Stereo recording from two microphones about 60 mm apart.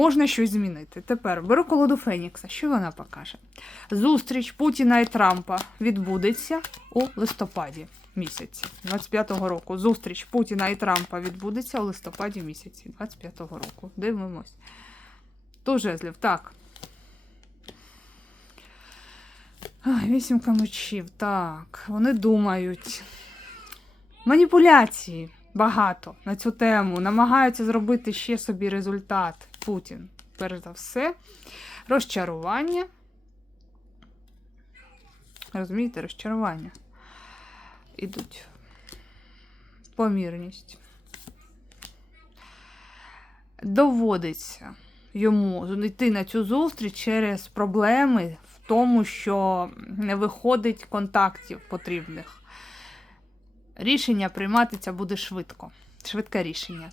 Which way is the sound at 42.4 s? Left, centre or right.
Centre.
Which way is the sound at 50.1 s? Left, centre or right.
Left.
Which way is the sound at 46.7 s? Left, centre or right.
Centre.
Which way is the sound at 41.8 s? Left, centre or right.
Left.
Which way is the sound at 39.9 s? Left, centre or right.
Centre.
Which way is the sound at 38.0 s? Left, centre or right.
Centre.